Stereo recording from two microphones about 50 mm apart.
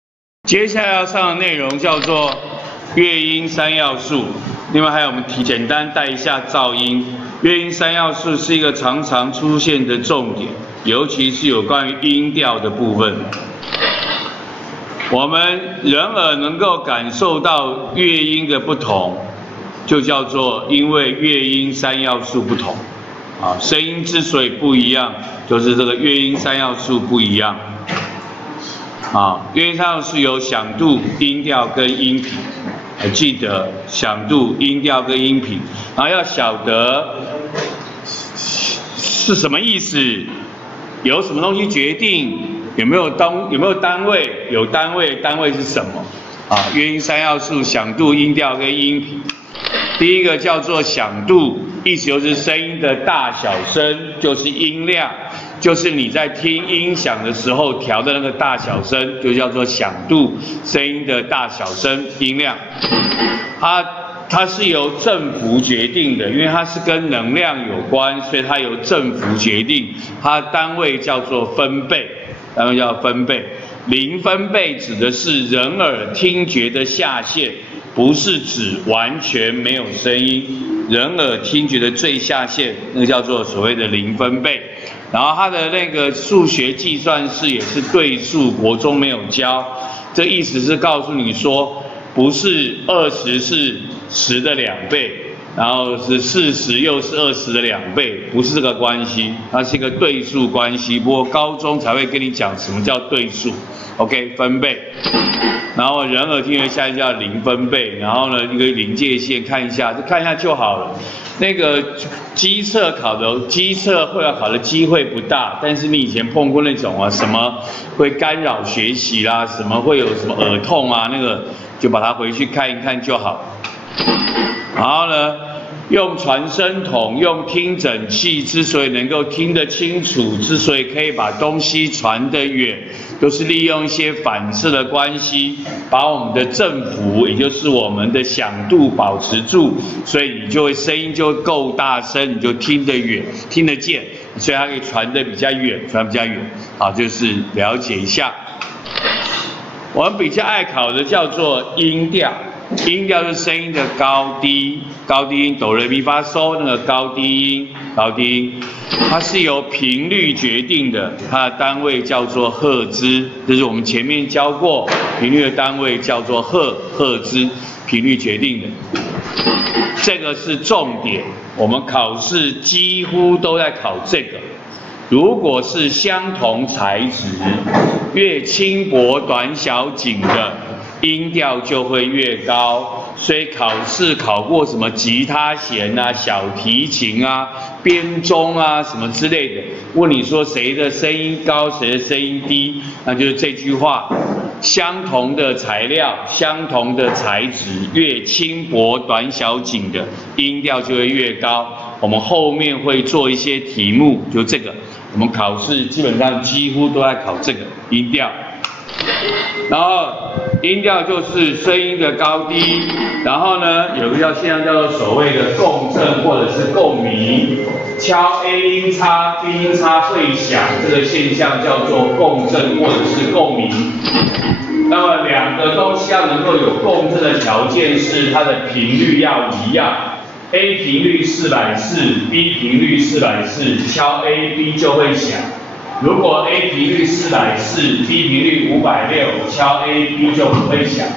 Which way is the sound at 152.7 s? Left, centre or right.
Centre.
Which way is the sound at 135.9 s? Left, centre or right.
Centre.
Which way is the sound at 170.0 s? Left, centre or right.
Centre.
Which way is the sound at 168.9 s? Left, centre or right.
Centre.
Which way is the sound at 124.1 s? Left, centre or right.
Centre.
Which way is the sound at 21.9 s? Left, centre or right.
Centre.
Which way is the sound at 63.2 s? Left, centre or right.
Centre.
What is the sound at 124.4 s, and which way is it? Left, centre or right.
Music, centre.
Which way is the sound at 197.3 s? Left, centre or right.
Left.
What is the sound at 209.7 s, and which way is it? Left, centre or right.
A man's voice, left.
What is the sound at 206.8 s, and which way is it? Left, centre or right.
A man's voice, left.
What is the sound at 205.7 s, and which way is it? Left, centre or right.
Speech, left.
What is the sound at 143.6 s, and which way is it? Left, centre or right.
A man's voice, centre.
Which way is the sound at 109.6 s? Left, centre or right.
Centre.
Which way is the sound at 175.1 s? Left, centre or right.
Left.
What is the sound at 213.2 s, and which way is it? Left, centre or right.
Speech, left.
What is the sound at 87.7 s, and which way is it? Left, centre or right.
A man's voice, left.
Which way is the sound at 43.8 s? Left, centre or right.
Left.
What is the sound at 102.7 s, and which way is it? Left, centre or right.
A man's voice, left.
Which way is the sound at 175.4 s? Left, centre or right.
Left.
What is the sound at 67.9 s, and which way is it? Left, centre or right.
A man's voice, left.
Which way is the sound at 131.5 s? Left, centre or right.
Centre.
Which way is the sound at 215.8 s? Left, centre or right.
Left.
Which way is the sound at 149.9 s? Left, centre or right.
Centre.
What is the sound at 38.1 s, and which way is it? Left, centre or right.
A man's voice, left.